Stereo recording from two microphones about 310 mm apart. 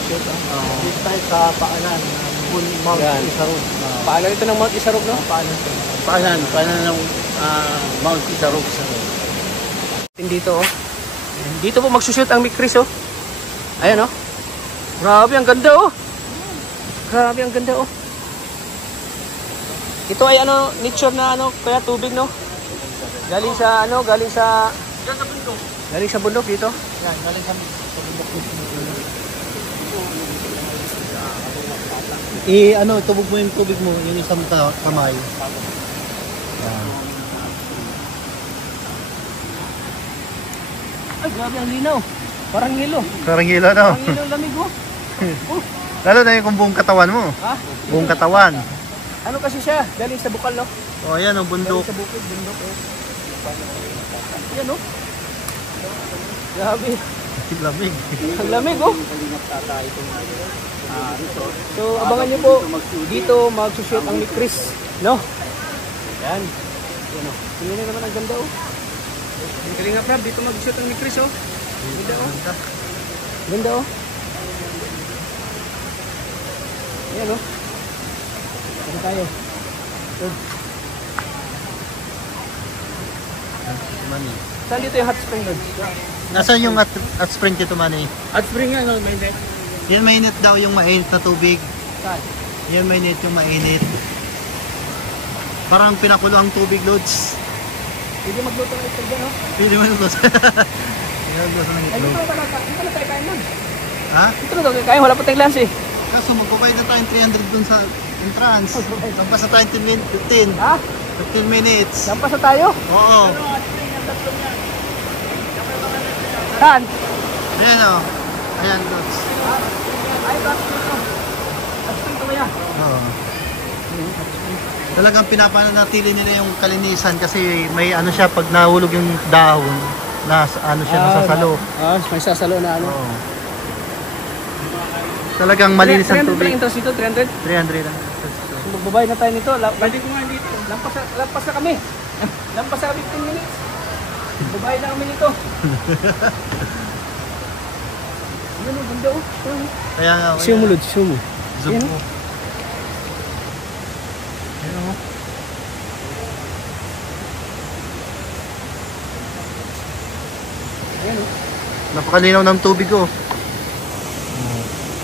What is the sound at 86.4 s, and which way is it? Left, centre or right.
Speech, centre.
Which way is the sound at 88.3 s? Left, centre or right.
Centre.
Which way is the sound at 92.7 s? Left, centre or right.
Left.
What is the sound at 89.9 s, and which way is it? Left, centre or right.
A man's voice, left.